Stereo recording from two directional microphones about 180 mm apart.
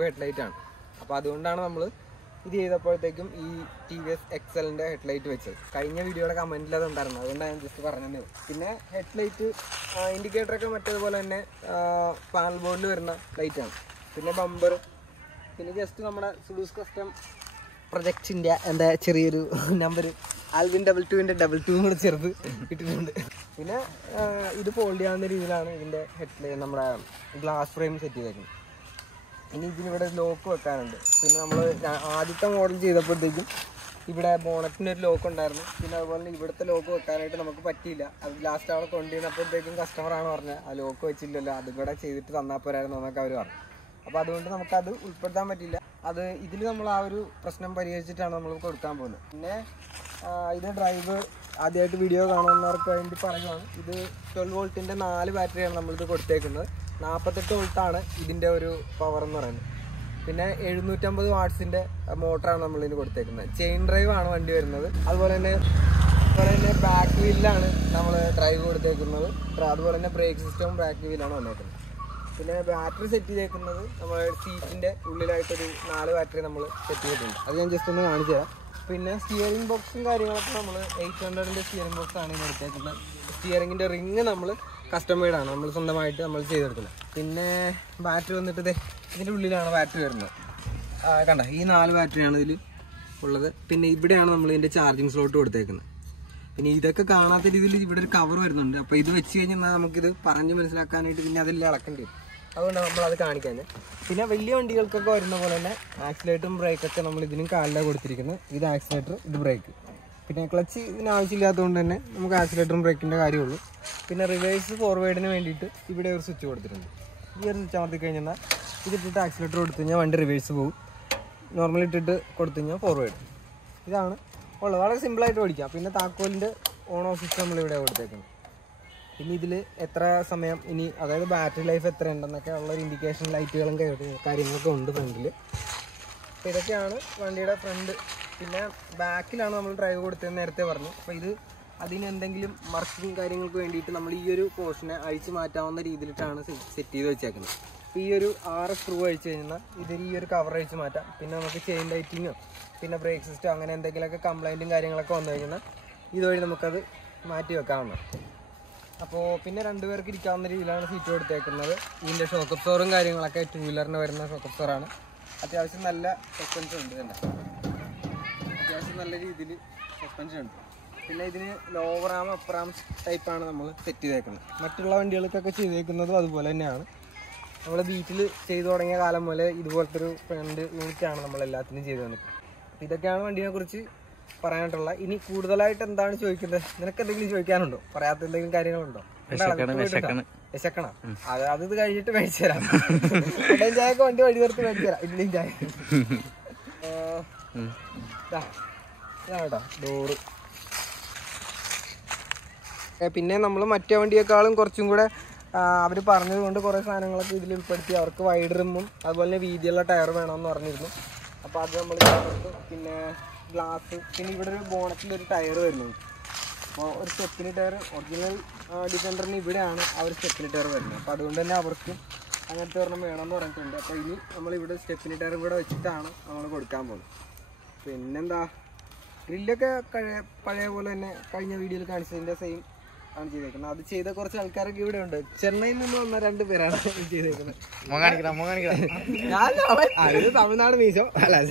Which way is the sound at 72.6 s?
15° right (ahead or behind).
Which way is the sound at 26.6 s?
10° left (ahead or behind).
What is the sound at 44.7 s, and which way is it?
Speech, 10° left (ahead or behind).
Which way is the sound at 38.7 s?
25° left (ahead or behind).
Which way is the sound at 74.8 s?
10° right (ahead or behind).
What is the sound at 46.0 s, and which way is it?
Speech, centre (ahead or behind).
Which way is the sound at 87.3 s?
30° left (ahead or behind).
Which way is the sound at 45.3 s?
20° left (ahead or behind).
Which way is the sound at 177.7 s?
20° right (ahead or behind).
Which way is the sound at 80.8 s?
5° left (ahead or behind).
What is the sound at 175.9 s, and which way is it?
Speech, 35° right (ahead or behind).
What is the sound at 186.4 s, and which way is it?
Speech, centre (ahead or behind).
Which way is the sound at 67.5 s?
30° right (ahead or behind).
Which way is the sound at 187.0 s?
10° right (ahead or behind).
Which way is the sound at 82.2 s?
5° right (ahead or behind).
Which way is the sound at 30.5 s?
5° left (ahead or behind).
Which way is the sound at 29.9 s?
15° left (ahead or behind).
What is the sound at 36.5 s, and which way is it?
Speech, 5° left (ahead or behind).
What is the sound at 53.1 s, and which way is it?
Speech, 10° left (ahead or behind).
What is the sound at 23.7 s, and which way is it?
Speech, 25° left (ahead or behind).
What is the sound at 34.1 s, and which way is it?
Speech, centre (ahead or behind).